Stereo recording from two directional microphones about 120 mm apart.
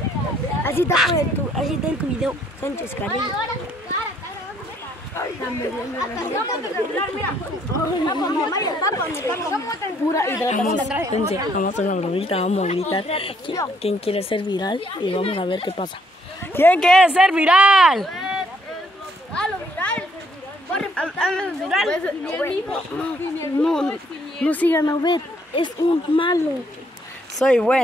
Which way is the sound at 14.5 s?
35° left (ahead or behind).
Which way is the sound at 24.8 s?
30° left (ahead or behind).